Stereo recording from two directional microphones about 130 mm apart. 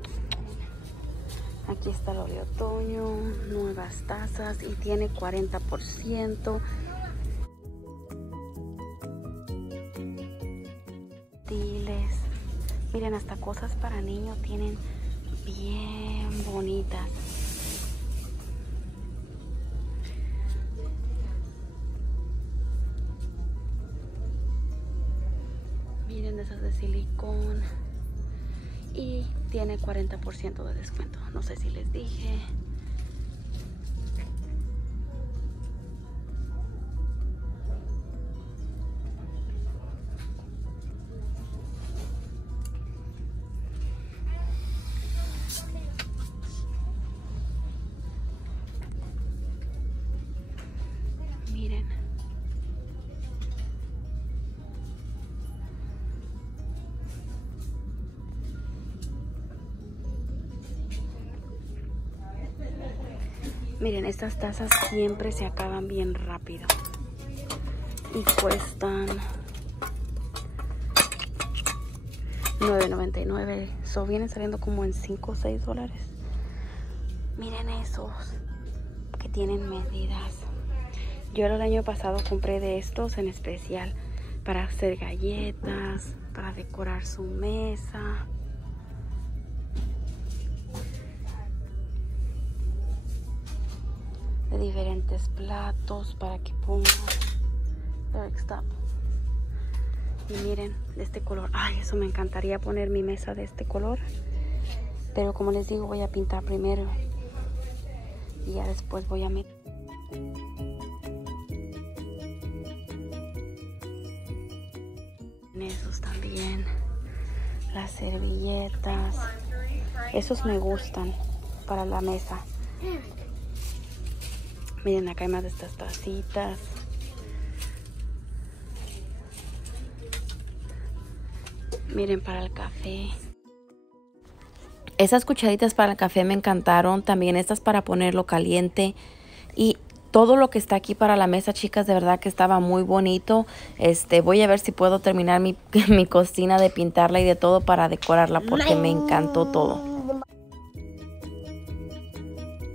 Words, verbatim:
Aquí está lo de otoño, nuevas tazas y tiene cuarenta por ciento. Diles. Miren, hasta cosas para niños tienen bien bonitas. Miren esas de silicón. Y tiene cuarenta por ciento de descuento. No sé si les dije. Miren. Miren, estas tazas siempre se acaban bien rápido y cuestan nueve noventa y nueve. So vienen saliendo como en cinco o seis dólares. Miren esos que tienen medidas. Yo el año pasado compré de estos en especial para hacer galletas, para decorar su mesa. De diferentes platos para que pongan. Y miren, de este color. Ay, eso me encantaría poner mi mesa de este color. Pero como les digo, voy a pintar primero. Y ya después voy a meter. Esos también. Las servilletas. Esos me gustan para la mesa. Miren, acá hay más de estas tacitas. Miren, para el café. Esas cucharitas para el café me encantaron. También estas para ponerlo caliente. Y todo lo que está aquí para la mesa, chicas, de verdad que estaba muy bonito. Este, voy a ver si puedo terminar mi, mi cocina de pintarla y de todo para decorarla porque me encantó todo.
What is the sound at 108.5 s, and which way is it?
Speech, 20° left (ahead or behind).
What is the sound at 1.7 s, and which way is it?
Speech, 15° left (ahead or behind).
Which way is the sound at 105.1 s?
25° left (ahead or behind).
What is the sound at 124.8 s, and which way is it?
Speech, 10° left (ahead or behind).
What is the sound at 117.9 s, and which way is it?
A woman's voice, 25° left (ahead or behind).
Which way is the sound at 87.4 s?
15° left (ahead or behind).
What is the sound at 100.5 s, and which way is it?
Speech, 10° left (ahead or behind).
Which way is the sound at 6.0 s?
30° left (ahead or behind).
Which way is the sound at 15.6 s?
10° left (ahead or behind).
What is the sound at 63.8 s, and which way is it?
Cutlery, 15° left (ahead or behind).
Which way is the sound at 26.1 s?
Centre (ahead or behind).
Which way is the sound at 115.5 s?
15° left (ahead or behind).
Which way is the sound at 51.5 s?
Centre (ahead or behind).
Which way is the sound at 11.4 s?
15° left (ahead or behind).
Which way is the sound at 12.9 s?
5° left (ahead or behind).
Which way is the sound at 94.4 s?
5° left (ahead or behind).